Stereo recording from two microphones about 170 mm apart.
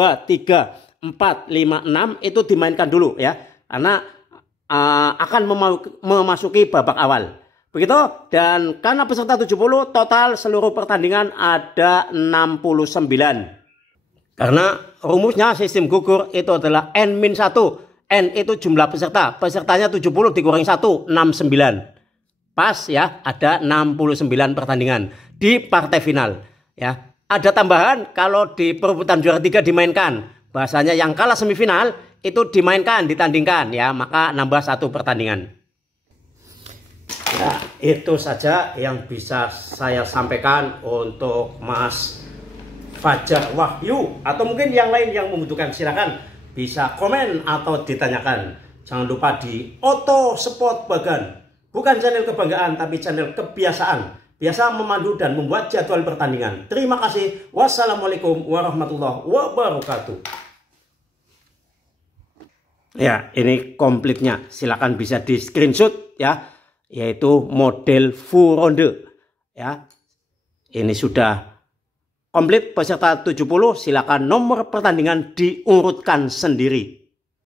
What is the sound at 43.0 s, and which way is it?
A man's voice, 15° right (ahead or behind).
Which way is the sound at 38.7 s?
15° right (ahead or behind).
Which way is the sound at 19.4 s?
Centre (ahead or behind).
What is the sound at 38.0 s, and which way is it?
Speech, 10° right (ahead or behind).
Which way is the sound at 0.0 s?
25° left (ahead or behind).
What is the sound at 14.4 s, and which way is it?
A man's voice, centre (ahead or behind).